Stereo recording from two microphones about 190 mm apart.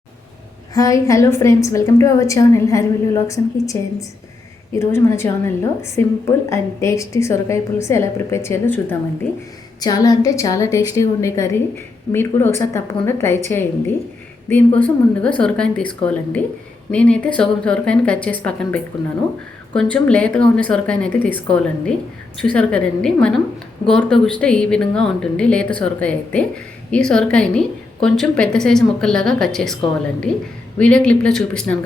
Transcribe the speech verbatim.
Hi hello friends, welcome to our channel హరివిల్ vlogs and kitchens. ఈరోజు మన ఛానల్లో simple and tasty సొరకాయ పులుసు ఎలా ప్రిపేర్ చేయాలో చూద్దామండి. చాలా అంటే చాలా టేస్టీగా ఉండే కర్రీ, మీరు కూడా ఒకసారి తప్పకుండా ట్రై చేయండి. దీనికోసం ముందుగా సొరకాయని తీసుకోవాలండి. నేనైతే సగం సొరకాయని కట్ చేసి పక్కన పెట్టుకున్నాను. కొంచెం లేతగా ఉండే సొరకాయని అయితే తీసుకోవాలండి. చూసారు కదండి, మనం గోరుతో గుస్తే ఈ విధంగా ఉంటుంది లేత సొరకాయ అయితే. ఈ సొరకాయని కొంచెం పెద్ద సైజు ముక్కల్లాగా కట్ చేసుకోవాలండి. వీడియో క్లిప్లో చూపిస్తున్నాను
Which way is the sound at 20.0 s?
5° left (ahead or behind).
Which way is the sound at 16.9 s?
5° left (ahead or behind).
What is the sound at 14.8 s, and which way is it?
A woman's voice, 5° left (ahead or behind).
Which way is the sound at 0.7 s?
15° left (ahead or behind).